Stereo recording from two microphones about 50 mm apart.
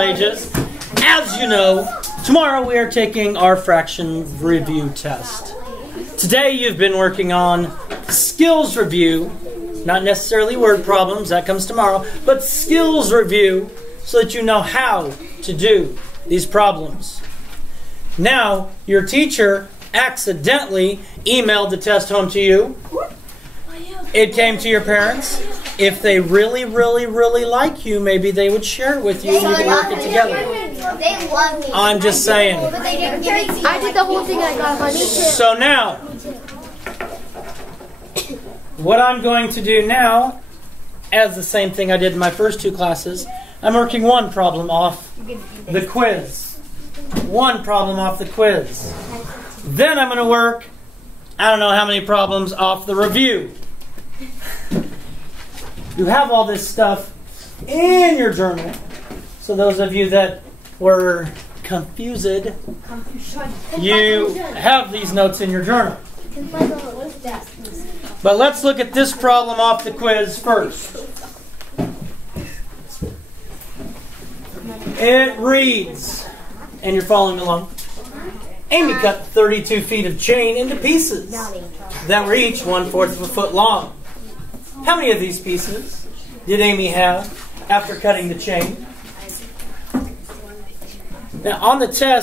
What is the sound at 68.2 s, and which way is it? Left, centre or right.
Speech, centre.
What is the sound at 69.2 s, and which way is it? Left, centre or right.
Speech, centre.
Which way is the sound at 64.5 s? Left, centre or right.
Right.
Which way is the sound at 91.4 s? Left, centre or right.
Left.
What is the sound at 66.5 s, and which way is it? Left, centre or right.
A woman's voice, centre.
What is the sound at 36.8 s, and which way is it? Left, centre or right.
Dishes, centre.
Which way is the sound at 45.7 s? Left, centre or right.
Right.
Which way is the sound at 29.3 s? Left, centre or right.
Right.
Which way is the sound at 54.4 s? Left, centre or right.
Right.